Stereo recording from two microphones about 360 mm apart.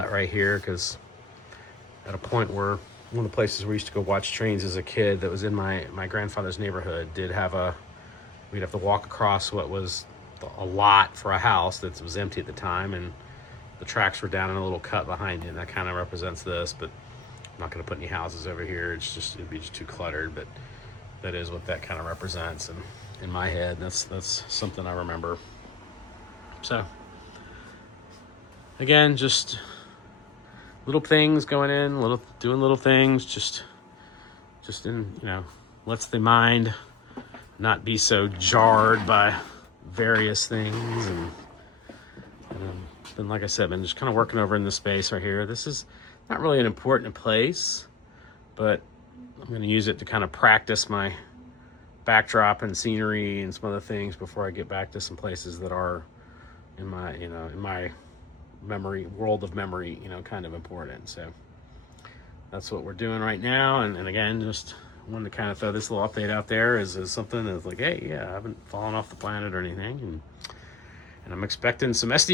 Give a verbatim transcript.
right here, because at a point where one of the places we used to go watch trains as a kid that was in my, my grandfather's neighborhood did have a, we'd have to walk across what was a lot for a house that was empty at the time, and the tracks were down in a little cut behind it, and that kind of represents this, but I'm not going to put any houses over here. It's just, it'd be just too cluttered, but that is what that kind of represents. And in my head, that's, that's something I remember. So again, just little things going in, little, doing little things, just, just in, you know, lets the mind not be so jarred by various things. And, and um, then, like I said, been just kind of working over in this space right here. This is not really an important place, but I'm going to use it to kind of practice my backdrop and scenery and some other things before I get back to some places that are in my, you know, in my memory, world of memory, you know, kind of important. So that's what we're doing right now. And, and again, just wanted to kind of throw this little update out there as, as something that's like, hey, yeah, I haven't fallen off the planet or anything. And, and I'm expecting some S D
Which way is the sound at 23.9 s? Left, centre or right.
Left.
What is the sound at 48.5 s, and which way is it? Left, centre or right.
Speech, centre.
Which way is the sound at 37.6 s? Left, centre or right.
Centre.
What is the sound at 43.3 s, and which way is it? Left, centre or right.
Speech, centre.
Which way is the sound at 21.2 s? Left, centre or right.
Centre.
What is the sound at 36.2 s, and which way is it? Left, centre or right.
Speech, centre.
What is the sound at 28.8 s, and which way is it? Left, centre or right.
Speech, centre.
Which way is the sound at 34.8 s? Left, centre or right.
Centre.